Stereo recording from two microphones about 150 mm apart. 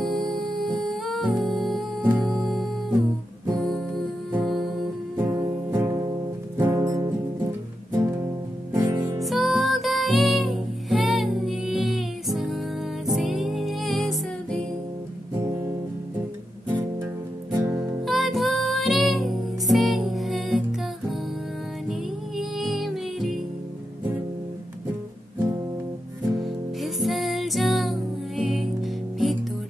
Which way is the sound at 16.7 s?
25° right (ahead or behind).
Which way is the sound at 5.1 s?
25° right (ahead or behind).